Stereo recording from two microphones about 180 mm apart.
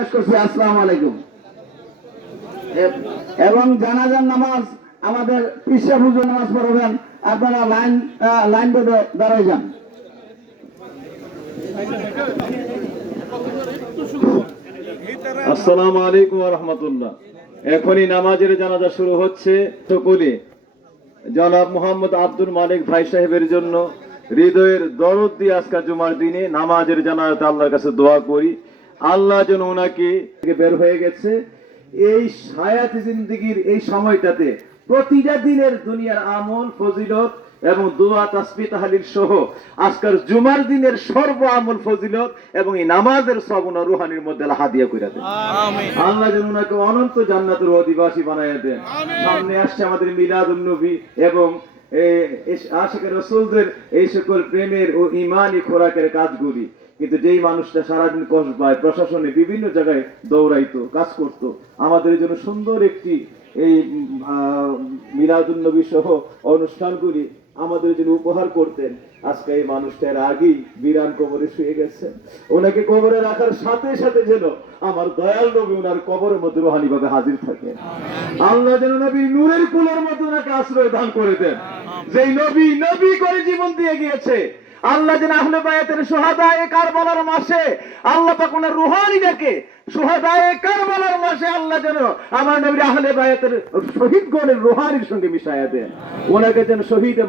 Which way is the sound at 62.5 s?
40° right (ahead or behind).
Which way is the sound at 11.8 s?
25° right (ahead or behind).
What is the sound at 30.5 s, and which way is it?
A man's voice, 50° right (ahead or behind).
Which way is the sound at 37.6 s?
35° right (ahead or behind).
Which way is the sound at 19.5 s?
50° left (ahead or behind).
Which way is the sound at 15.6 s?
60° left (ahead or behind).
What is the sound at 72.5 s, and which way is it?
A man's voice, 50° right (ahead or behind).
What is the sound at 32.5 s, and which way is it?
A man's voice, 45° right (ahead or behind).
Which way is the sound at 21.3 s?
65° left (ahead or behind).